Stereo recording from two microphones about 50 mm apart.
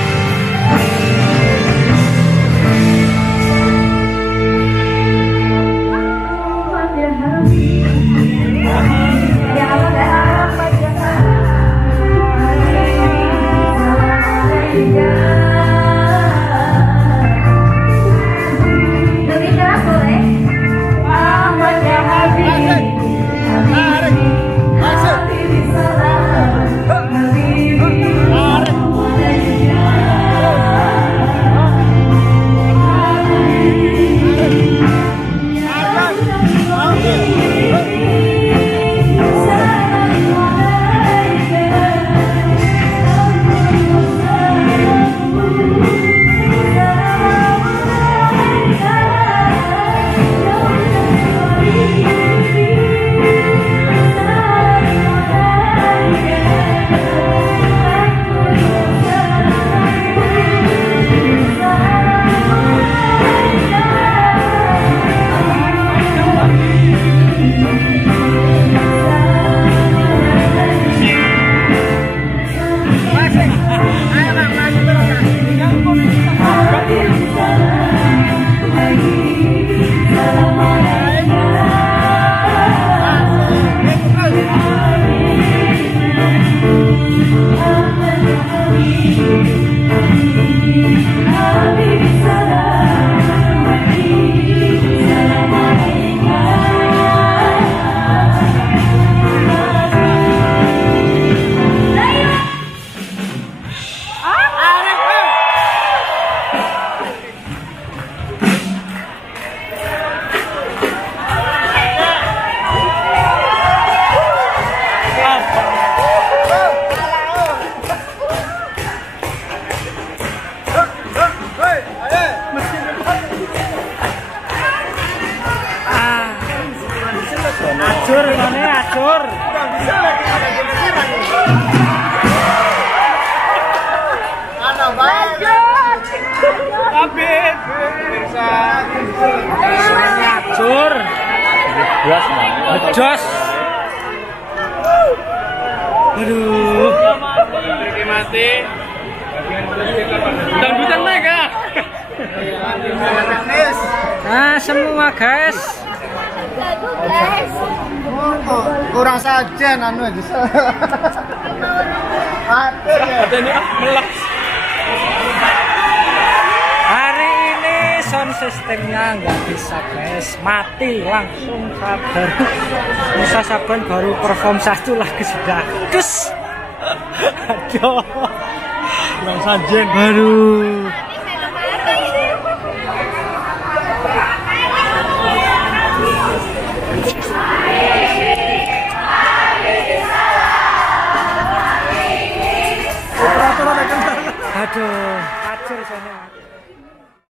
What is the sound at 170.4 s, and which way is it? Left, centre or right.
A man's voice, right.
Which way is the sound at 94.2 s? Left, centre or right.
Right.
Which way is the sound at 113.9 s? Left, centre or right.
Centre.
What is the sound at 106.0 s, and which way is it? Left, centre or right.
Music, right.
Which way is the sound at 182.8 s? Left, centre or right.
Centre.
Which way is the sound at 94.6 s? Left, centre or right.
Centre.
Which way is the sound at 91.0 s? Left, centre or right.
Centre.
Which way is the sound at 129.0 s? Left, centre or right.
Left.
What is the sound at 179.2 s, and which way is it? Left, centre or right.
Speech, right.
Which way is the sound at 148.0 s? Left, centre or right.
Left.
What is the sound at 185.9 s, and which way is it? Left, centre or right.
Crowd, centre.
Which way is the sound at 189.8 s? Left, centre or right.
Centre.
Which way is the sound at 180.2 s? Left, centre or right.
Left.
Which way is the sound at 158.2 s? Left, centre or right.
Centre.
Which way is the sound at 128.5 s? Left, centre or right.
Left.